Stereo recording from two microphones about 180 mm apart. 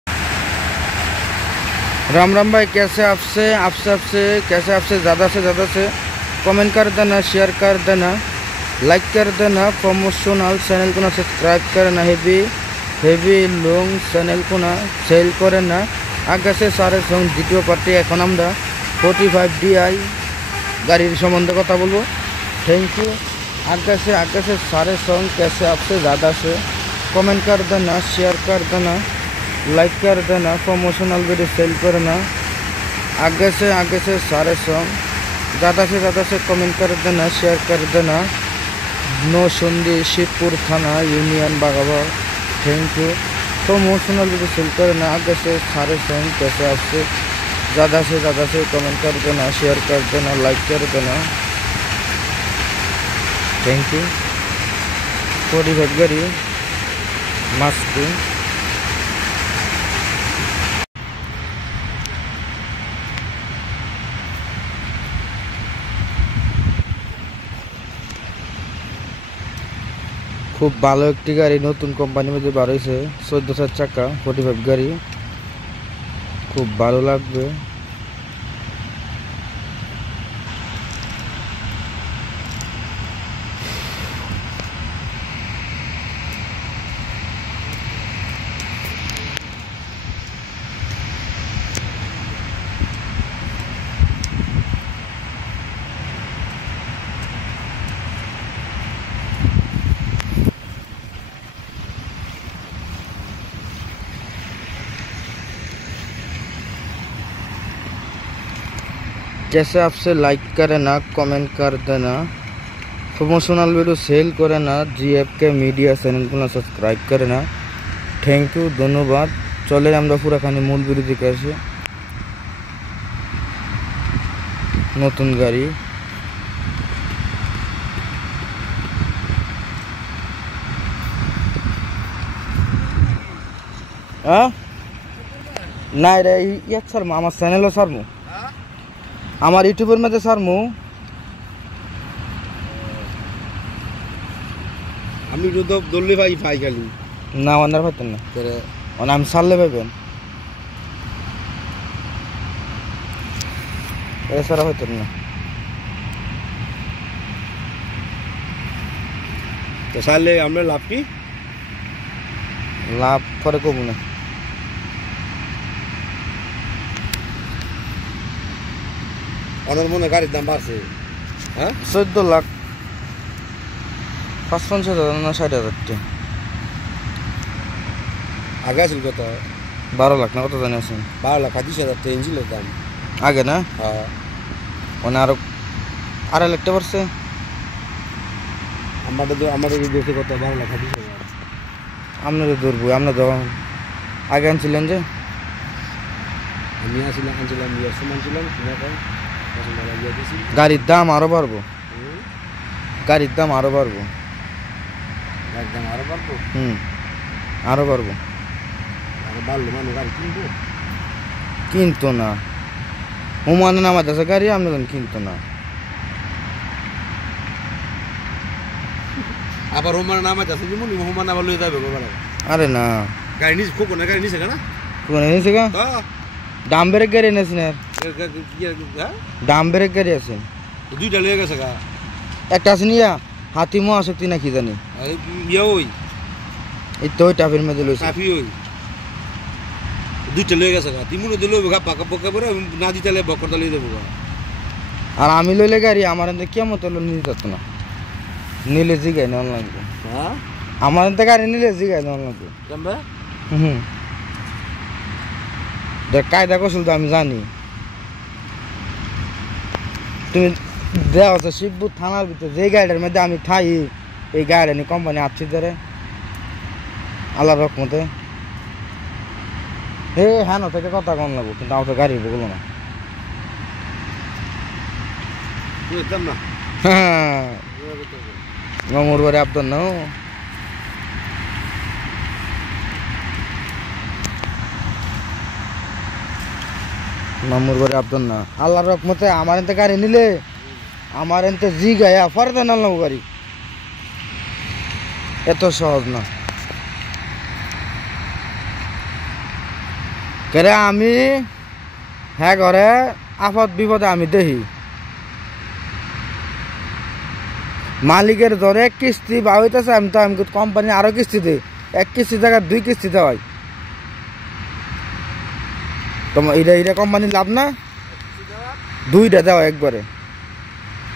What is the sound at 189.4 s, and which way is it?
Speech, 40° left (ahead or behind).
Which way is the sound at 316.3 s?
15° right (ahead or behind).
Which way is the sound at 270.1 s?
20° left (ahead or behind).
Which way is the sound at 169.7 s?
55° left (ahead or behind).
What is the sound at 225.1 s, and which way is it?
Speech, 10° left (ahead or behind).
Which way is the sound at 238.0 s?
55° left (ahead or behind).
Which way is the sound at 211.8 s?
5° right (ahead or behind).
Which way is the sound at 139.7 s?
5° left (ahead or behind).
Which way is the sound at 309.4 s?
20° right (ahead or behind).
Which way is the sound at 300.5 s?
Centre (ahead or behind).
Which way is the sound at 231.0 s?
50° left (ahead or behind).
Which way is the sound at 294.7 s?
60° left (ahead or behind).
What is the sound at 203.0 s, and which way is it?
Speech, centre (ahead or behind).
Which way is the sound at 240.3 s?
60° left (ahead or behind).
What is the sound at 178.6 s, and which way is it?
Speech, 40° left (ahead or behind).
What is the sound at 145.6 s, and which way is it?
Speech, 50° left (ahead or behind).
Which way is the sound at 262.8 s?
45° left (ahead or behind).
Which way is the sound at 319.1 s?
10° right (ahead or behind).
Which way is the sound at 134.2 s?
5° left (ahead or behind).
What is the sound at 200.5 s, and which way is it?
Speech, 5° right (ahead or behind).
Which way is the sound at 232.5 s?
Centre (ahead or behind).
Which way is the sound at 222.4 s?
5° right (ahead or behind).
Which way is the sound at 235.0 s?
50° left (ahead or behind).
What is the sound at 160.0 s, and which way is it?
Speech, 70° left (ahead or behind).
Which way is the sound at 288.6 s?
30° left (ahead or behind).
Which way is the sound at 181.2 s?
40° left (ahead or behind).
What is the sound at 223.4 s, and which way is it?
Speech, 60° left (ahead or behind).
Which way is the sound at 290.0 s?
20° left (ahead or behind).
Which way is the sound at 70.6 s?
Centre (ahead or behind).